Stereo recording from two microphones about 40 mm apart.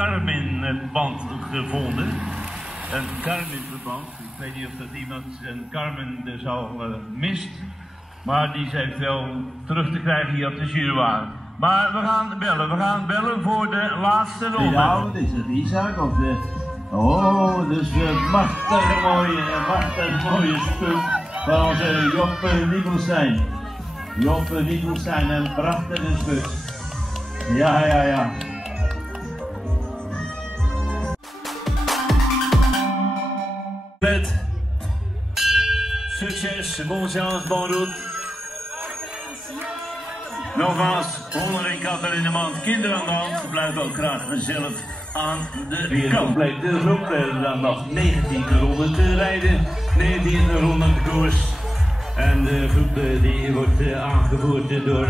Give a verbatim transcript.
Garmin-band gevonden. Een Garmin-verband. Ik weet niet of dat iemand een Garmin dus al uh, mist. Maar die is wel terug te krijgen hier op de jurywagen. Maar we gaan bellen. We gaan bellen voor de laatste ronde. Ja, wat is het? Isaac of de... Oh, dus een machtig mooie, machtig mooie spul van onze Joppe Niemelstein. Joppe Niemelstein, een prachtige spul. Ja, ja, ja. Succes, bonne chance, bonne route. Nogmaals, honden en katten in de mand, kinderen aan de hand, blijf ook graag zelf aan de kant. Bleek de groep er dan nog negentiende ronde te rijden, negentiende ronde op de koers. En de groep die wordt aangevoerd door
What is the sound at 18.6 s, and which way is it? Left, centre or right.
Speech, centre.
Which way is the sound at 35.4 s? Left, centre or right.
Centre.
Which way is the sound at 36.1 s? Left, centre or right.
Centre.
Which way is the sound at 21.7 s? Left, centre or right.
Centre.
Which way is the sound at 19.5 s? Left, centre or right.
Centre.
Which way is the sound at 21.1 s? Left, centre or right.
Right.